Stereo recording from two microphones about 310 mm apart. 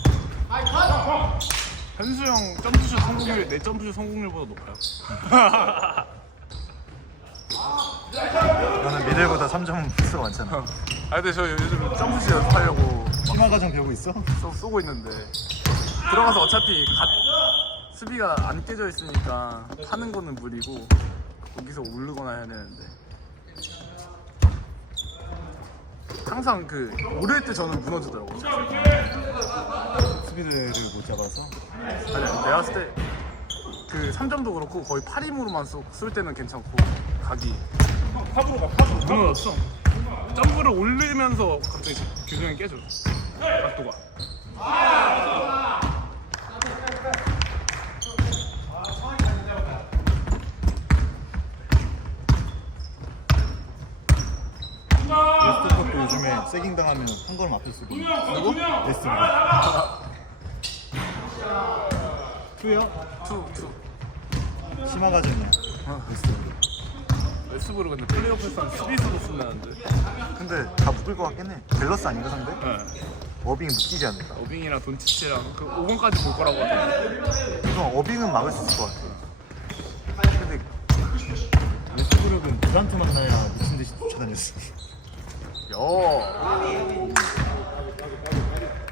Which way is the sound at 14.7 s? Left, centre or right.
Centre.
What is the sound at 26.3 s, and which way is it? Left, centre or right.
Speech, centre.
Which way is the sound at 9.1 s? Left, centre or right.
Centre.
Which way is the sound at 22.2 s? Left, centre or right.
Centre.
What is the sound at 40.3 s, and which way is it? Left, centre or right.
Speech, right.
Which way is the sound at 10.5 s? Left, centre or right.
Centre.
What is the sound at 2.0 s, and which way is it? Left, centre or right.
Speech, right.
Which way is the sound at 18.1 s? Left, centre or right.
Centre.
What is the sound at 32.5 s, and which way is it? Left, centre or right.
Speech, centre.